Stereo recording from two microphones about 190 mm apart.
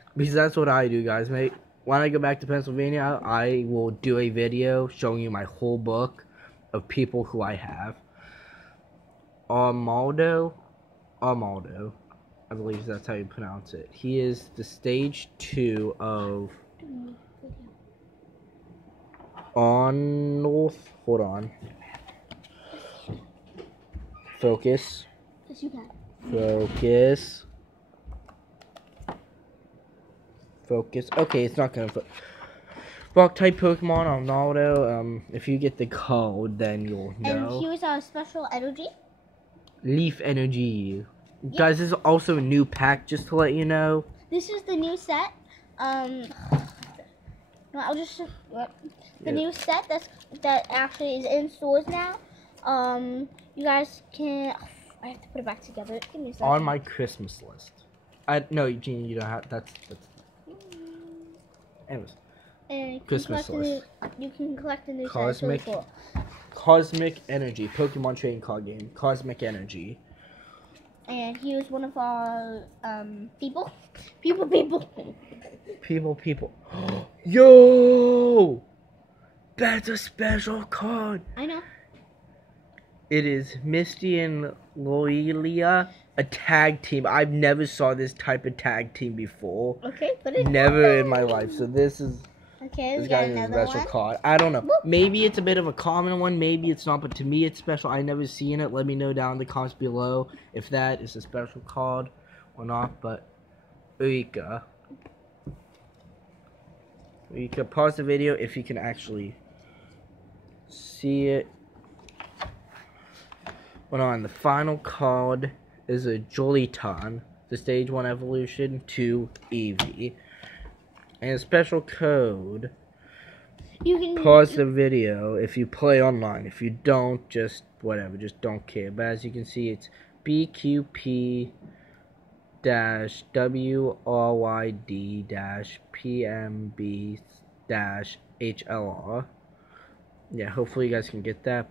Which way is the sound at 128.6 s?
65° left (ahead or behind).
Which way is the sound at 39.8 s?
5° right (ahead or behind).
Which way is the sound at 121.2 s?
65° left (ahead or behind).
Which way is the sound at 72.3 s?
15° left (ahead or behind).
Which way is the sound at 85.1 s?
75° left (ahead or behind).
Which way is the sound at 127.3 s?
70° left (ahead or behind).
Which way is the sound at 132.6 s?
65° left (ahead or behind).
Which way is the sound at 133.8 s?
25° right (ahead or behind).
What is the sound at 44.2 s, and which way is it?
A woman's voice, 25° left (ahead or behind).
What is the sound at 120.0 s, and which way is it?
Speech, 55° left (ahead or behind).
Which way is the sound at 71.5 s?
5° right (ahead or behind).